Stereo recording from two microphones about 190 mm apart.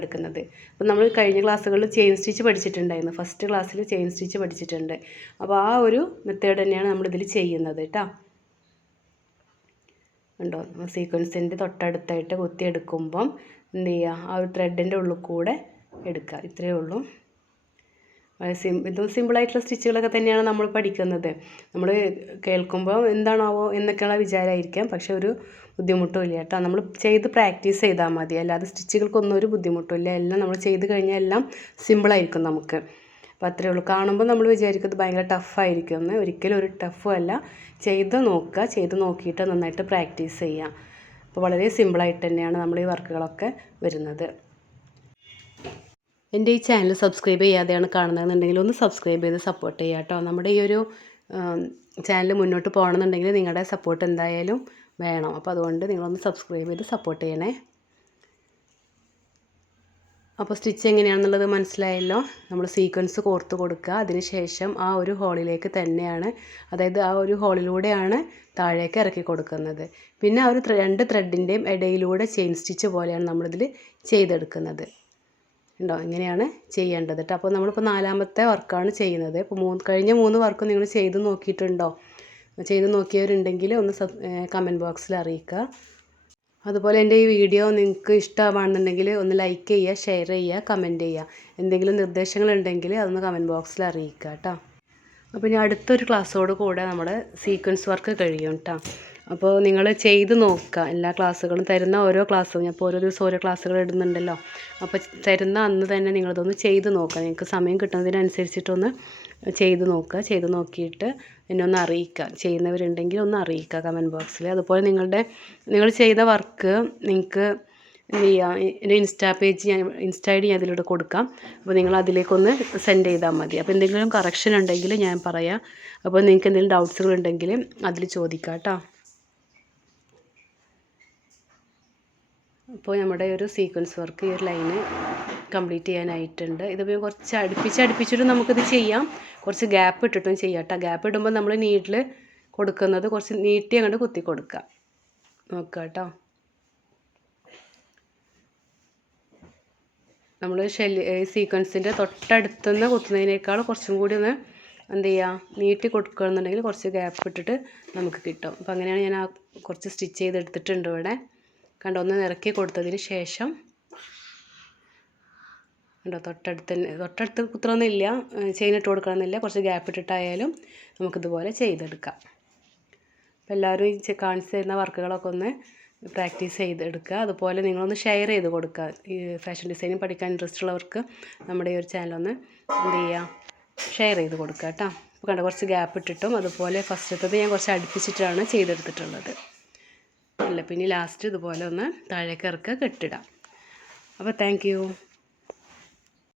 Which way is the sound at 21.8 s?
10° left (ahead or behind).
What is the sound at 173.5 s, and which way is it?
A woman's voice, 10° left (ahead or behind).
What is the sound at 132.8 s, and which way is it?
A woman's voice, 5° right (ahead or behind).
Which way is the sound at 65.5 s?
20° left (ahead or behind).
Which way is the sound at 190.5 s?
Centre (ahead or behind).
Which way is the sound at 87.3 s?
20° left (ahead or behind).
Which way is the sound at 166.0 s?
Centre (ahead or behind).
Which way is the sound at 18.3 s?
10° left (ahead or behind).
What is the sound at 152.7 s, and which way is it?
Speech, 5° right (ahead or behind).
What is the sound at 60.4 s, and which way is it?
A woman's voice, 20° left (ahead or behind).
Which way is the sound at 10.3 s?
10° left (ahead or behind).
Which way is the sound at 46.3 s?
20° left (ahead or behind).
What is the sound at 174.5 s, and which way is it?
Speech, 5° left (ahead or behind).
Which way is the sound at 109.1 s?
15° right (ahead or behind).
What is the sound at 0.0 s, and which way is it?
A woman's voice, 10° left (ahead or behind).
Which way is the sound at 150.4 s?
5° right (ahead or behind).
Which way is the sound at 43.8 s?
15° left (ahead or behind).